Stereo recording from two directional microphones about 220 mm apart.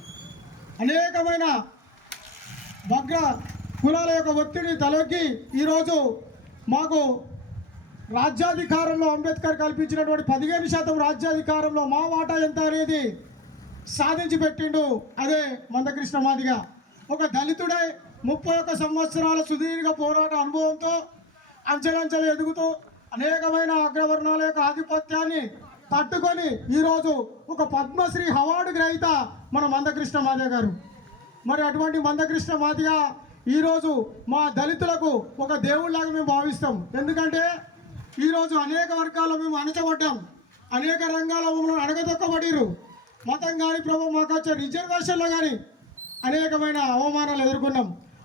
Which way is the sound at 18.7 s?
35° left (ahead or behind).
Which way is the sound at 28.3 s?
30° left (ahead or behind).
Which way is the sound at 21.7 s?
30° left (ahead or behind).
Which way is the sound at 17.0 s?
35° left (ahead or behind).